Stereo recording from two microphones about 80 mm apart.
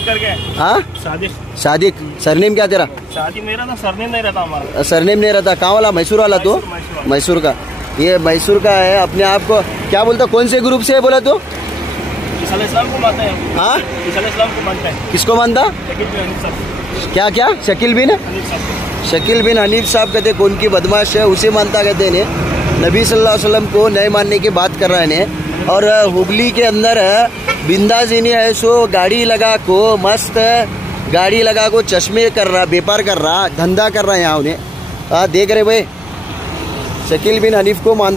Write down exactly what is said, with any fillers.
हाँ सादिक सादिक सरनेम क्या तेरा? सादिक मेरा तो सरनेम नहीं रहता हमारा। सरनेम नहीं रहता। कहाँ वाला? मैसूर वाला तो? मैसूर का। ये मैसूर का है। अपने आप को क्या बोलता? कौन से ग्रुप से है बोला तो? इस्लाम को मानता है। हाँ इस्लाम को मानता है। किसको मानता? क्या क्या? शकील बिन शकील बिन हनीफ साहब कहते कौन की बदमाश है उसे मानता कहते हैं। नबी सल्लल्लाहु अलैहि वसल्लम को नहीं मानने की बात कर रहा है। और हुबली के अंदर बिंदास इन्हें है सो गाड़ी लगा को मस्त गाड़ी लगा को चश्मे कर रहा, व्यापार कर रहा, धंधा कर रहा है यहाँ उन्हें। हाँ देख रहे भाई, शकील बिन हनीफ को मान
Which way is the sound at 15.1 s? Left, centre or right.
Left.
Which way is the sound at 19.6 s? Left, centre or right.
Left.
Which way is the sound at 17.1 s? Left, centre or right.
Left.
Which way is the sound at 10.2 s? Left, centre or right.
Left.